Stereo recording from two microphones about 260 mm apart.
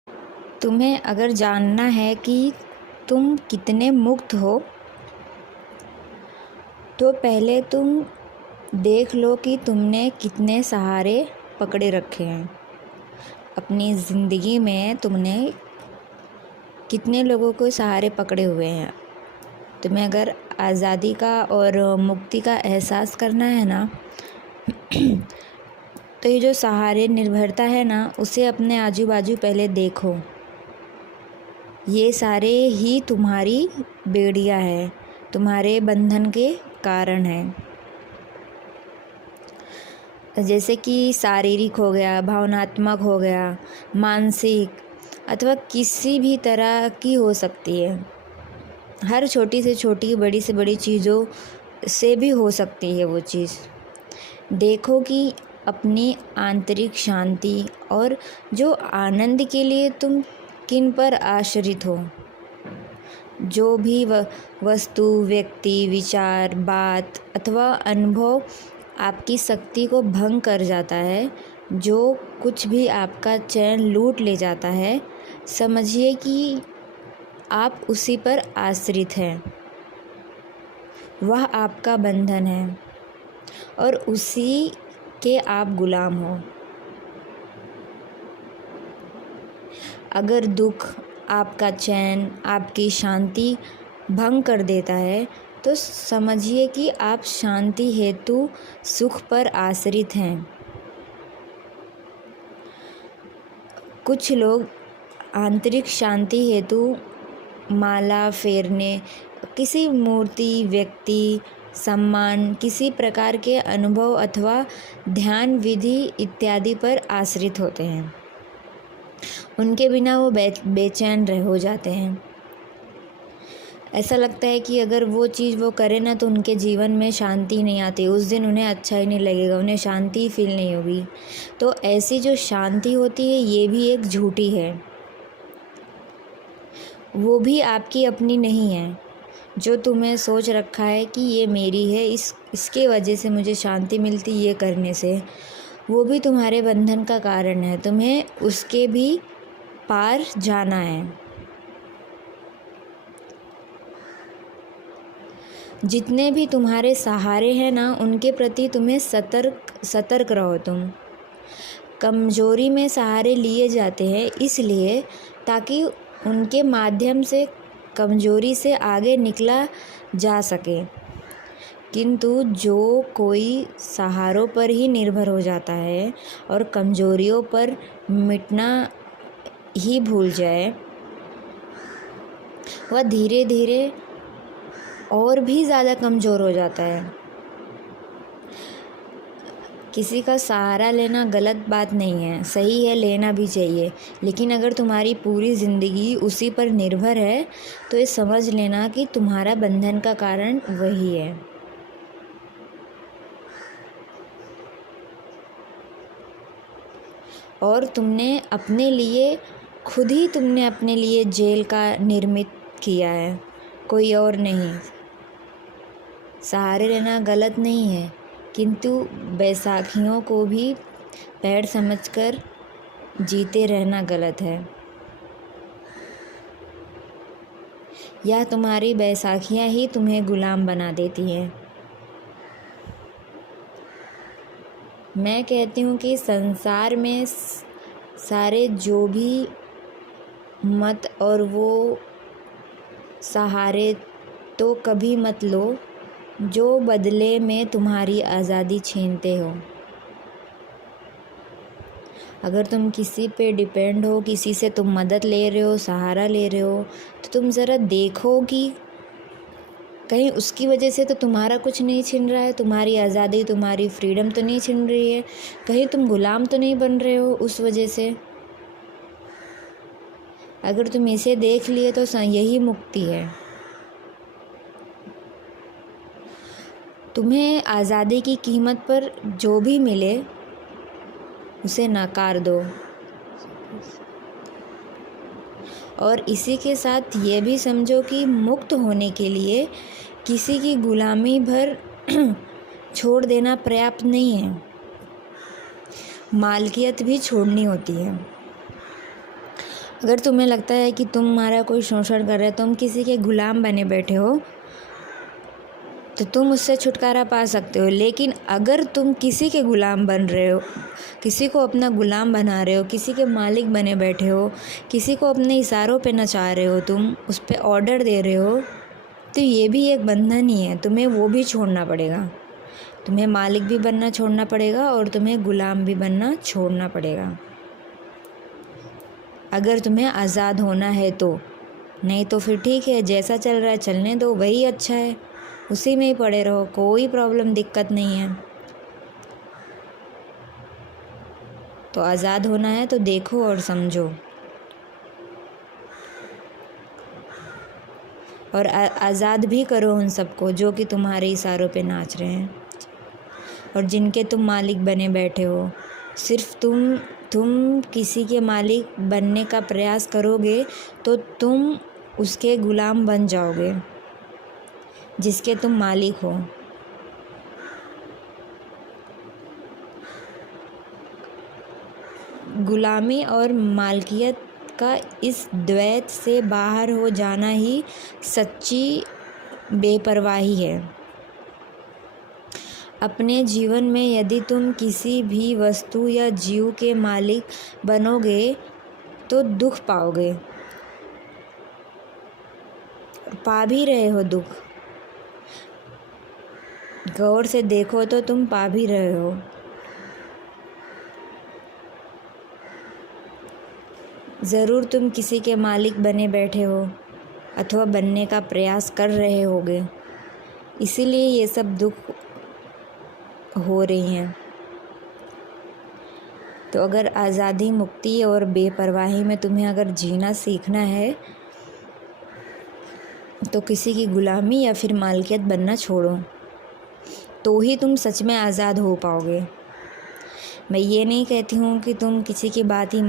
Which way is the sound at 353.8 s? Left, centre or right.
Right.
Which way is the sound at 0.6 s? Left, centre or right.
Right.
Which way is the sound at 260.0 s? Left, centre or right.
Right.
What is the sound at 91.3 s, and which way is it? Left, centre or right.
A woman's voice, right.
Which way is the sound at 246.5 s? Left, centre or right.
Right.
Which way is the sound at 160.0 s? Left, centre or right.
Right.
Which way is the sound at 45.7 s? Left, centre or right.
Right.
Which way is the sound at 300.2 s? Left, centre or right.
Right.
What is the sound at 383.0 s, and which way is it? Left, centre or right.
A woman's voice, right.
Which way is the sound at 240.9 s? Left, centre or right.
Right.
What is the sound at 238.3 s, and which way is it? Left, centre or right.
Speech, right.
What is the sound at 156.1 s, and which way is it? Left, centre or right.
Speech, right.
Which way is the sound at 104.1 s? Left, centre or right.
Right.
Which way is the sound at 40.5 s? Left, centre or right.
Right.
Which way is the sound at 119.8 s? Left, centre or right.
Right.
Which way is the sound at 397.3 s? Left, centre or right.
Right.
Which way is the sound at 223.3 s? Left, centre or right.
Right.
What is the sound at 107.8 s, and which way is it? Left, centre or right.
A woman's voice, right.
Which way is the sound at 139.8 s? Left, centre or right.
Right.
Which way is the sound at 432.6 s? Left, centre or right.
Right.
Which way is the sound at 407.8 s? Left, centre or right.
Right.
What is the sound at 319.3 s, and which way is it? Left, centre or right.
Speech, right.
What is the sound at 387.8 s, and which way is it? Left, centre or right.
A woman's voice, right.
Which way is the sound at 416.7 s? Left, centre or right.
Right.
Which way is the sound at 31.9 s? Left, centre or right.
Right.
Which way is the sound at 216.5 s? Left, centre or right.
Right.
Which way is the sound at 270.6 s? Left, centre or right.
Right.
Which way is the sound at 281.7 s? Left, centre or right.
Right.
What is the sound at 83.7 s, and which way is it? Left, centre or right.
A woman's voice, right.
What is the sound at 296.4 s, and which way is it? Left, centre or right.
Speech, right.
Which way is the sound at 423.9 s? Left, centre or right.
Right.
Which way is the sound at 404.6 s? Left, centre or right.
Right.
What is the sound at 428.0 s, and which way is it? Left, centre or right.
A woman's voice, right.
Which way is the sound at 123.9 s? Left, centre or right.
Right.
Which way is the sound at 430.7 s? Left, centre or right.
Right.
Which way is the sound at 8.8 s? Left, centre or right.
Right.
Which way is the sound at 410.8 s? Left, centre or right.
Right.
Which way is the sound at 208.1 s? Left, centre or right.
Right.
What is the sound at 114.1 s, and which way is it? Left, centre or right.
A woman's voice, right.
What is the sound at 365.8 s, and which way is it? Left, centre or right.
A woman's voice, right.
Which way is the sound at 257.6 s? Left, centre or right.
Right.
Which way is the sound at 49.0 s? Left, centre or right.
Right.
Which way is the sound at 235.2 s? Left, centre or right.
Right.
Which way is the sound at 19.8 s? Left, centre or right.
Right.